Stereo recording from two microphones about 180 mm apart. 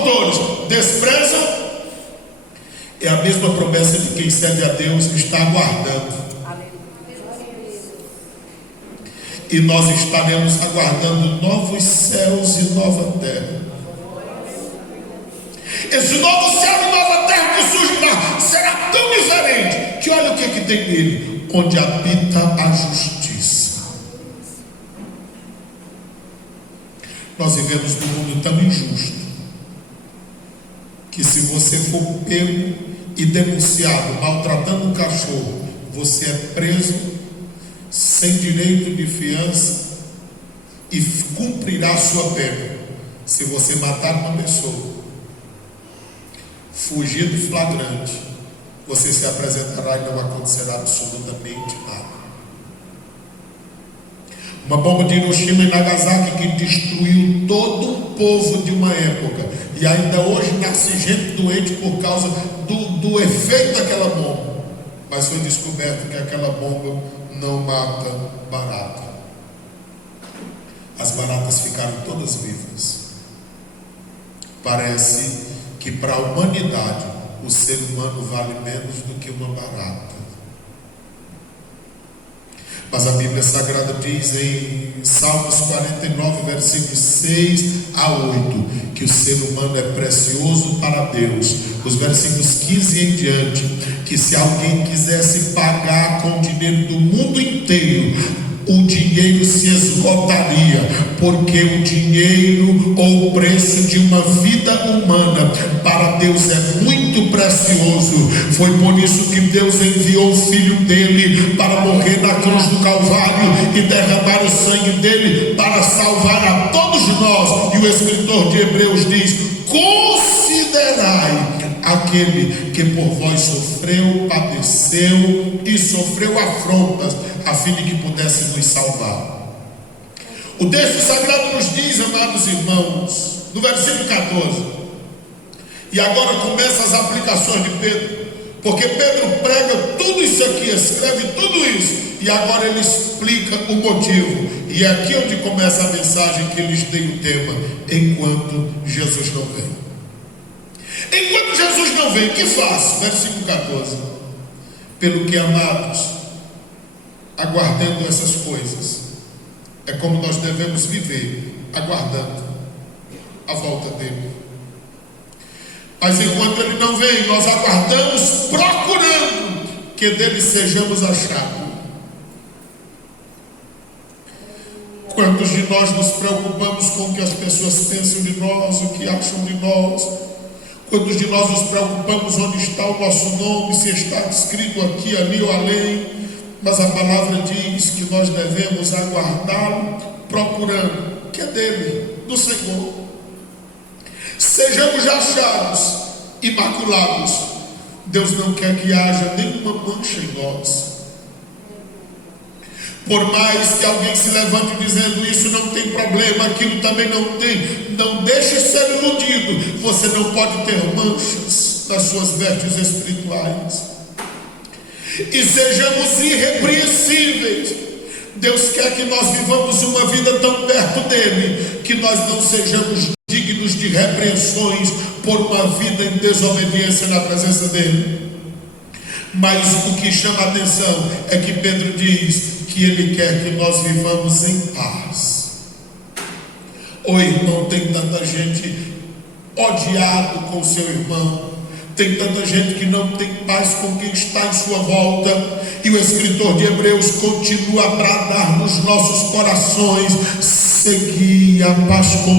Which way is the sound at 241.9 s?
50° left (ahead or behind).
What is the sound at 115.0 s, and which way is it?
A man's voice, 50° left (ahead or behind).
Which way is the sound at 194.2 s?
50° left (ahead or behind).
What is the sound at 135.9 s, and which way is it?
A man's voice, 50° left (ahead or behind).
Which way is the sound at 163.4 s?
50° left (ahead or behind).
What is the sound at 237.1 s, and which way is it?
Speech, 50° left (ahead or behind).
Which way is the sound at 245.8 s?
50° left (ahead or behind).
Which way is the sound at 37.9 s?
50° left (ahead or behind).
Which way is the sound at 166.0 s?
50° left (ahead or behind).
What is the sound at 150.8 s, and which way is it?
Music, 50° left (ahead or behind).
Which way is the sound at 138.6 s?
50° left (ahead or behind).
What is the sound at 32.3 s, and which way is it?
A man's voice, 50° left (ahead or behind).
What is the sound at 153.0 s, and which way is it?
A man's voice, 50° left (ahead or behind).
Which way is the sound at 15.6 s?
50° left (ahead or behind).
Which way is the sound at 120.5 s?
50° left (ahead or behind).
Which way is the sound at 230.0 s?
50° left (ahead or behind).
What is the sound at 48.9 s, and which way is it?
A man's voice, 50° left (ahead or behind).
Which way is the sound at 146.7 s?
50° left (ahead or behind).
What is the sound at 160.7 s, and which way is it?
A man's voice, 50° left (ahead or behind).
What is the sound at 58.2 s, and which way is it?
A man's voice, 50° left (ahead or behind).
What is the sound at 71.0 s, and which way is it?
Music, 50° left (ahead or behind).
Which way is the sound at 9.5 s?
50° left (ahead or behind).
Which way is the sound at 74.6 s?
50° left (ahead or behind).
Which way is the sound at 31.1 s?
50° left (ahead or behind).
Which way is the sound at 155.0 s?
50° left (ahead or behind).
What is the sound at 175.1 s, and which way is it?
A man's voice, 50° left (ahead or behind).